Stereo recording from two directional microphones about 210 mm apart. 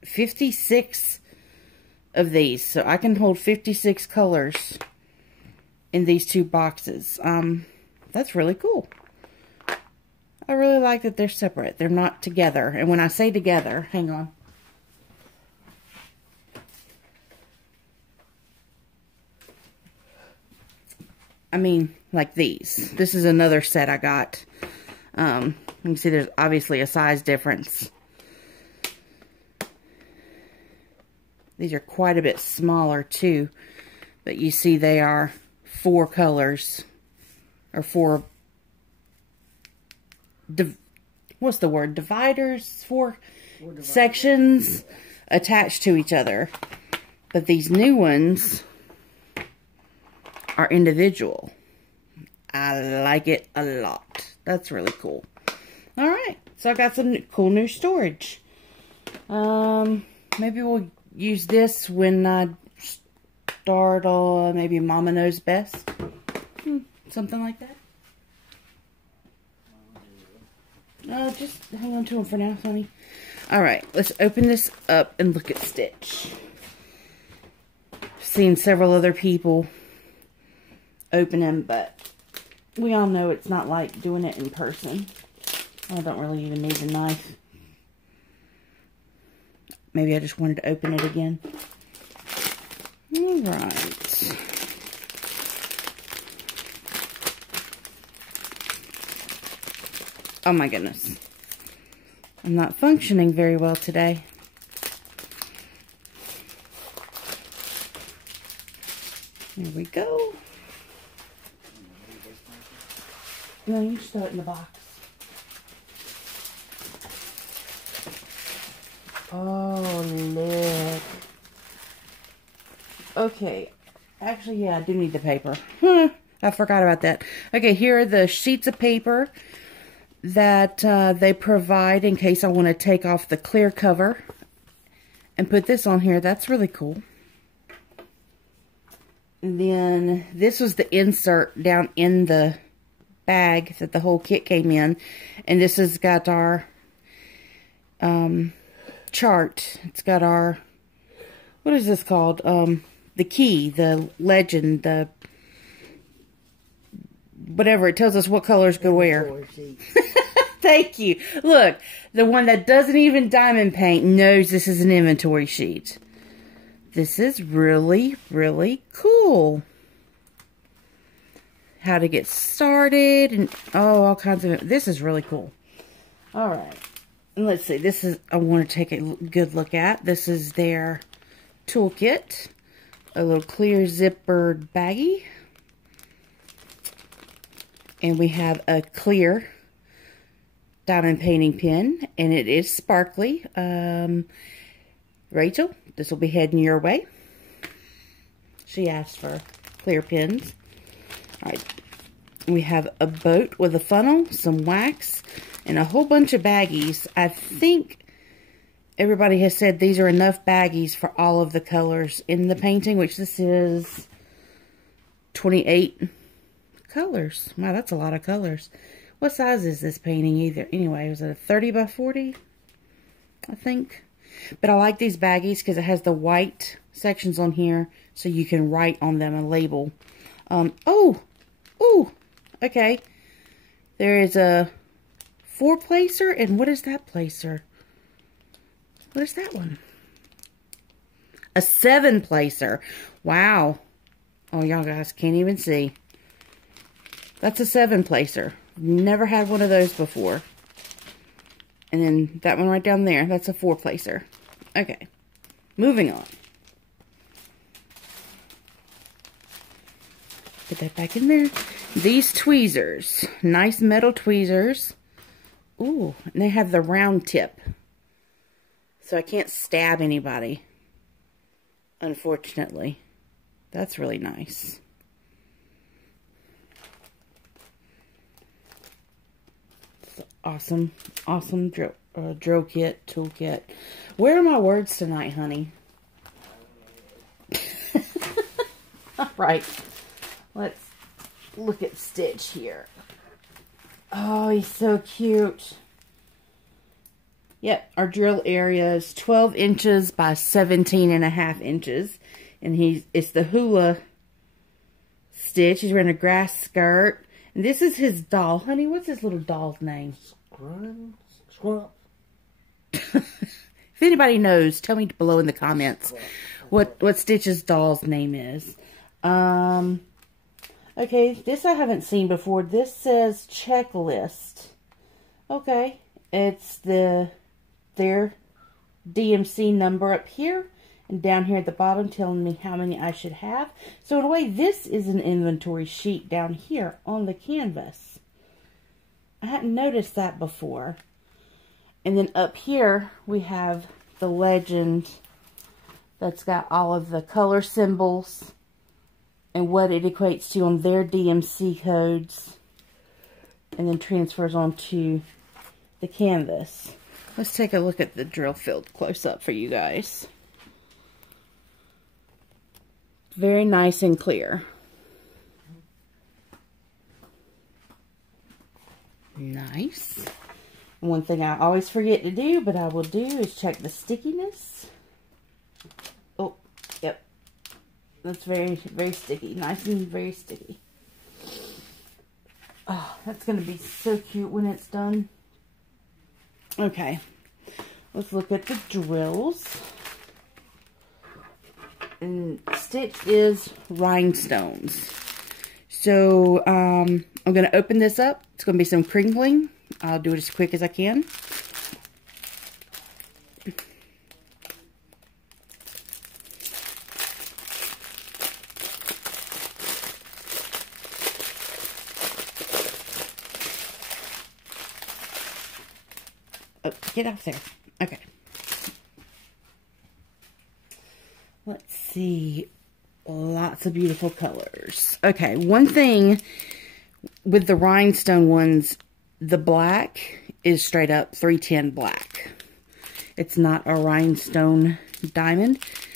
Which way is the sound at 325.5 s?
30° left (ahead or behind).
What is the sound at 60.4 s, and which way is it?
Speech, 45° left (ahead or behind).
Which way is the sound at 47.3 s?
45° left (ahead or behind).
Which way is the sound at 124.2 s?
40° left (ahead or behind).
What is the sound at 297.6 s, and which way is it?
Speech, 30° left (ahead or behind).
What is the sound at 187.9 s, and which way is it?
A woman's voice, 45° left (ahead or behind).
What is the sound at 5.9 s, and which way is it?
Speech, 50° left (ahead or behind).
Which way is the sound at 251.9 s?
45° left (ahead or behind).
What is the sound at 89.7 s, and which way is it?
Speech, 50° left (ahead or behind).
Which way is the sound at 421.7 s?
30° left (ahead or behind).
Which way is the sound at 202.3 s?
45° left (ahead or behind).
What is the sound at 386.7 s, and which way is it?
Speech, 35° left (ahead or behind).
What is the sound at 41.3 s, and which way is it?
Speech, 40° left (ahead or behind).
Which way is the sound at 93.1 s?
45° left (ahead or behind).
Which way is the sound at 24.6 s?
45° left (ahead or behind).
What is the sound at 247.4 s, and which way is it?
Speech, 45° left (ahead or behind).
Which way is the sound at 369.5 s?
50° left (ahead or behind).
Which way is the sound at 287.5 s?
45° left (ahead or behind).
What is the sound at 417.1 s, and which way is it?
Speech, 35° left (ahead or behind).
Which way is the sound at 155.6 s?
45° left (ahead or behind).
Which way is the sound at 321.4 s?
30° left (ahead or behind).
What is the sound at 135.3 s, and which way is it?
A child's voice, 45° left (ahead or behind).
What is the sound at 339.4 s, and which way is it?
Speech, 30° left (ahead or behind).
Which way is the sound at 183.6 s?
45° left (ahead or behind).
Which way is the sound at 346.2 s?
20° left (ahead or behind).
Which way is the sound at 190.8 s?
45° left (ahead or behind).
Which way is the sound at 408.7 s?
10° left (ahead or behind).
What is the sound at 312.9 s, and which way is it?
Speech, 50° left (ahead or behind).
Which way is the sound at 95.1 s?
Centre (ahead or behind).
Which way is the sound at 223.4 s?
50° left (ahead or behind).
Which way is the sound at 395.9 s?
50° left (ahead or behind).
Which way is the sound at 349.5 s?
25° left (ahead or behind).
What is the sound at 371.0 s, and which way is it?
Speech, 30° left (ahead or behind).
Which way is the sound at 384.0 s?
15° left (ahead or behind).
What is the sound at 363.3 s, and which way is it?
Speech, 25° left (ahead or behind).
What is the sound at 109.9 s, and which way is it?
Speech, 45° left (ahead or behind).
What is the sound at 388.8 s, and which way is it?
Speech, 30° left (ahead or behind).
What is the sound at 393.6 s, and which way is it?
Speech, 40° left (ahead or behind).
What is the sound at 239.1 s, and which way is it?
Speech, 45° left (ahead or behind).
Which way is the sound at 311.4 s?
25° left (ahead or behind).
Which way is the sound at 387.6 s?
30° left (ahead or behind).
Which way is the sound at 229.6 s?
45° left (ahead or behind).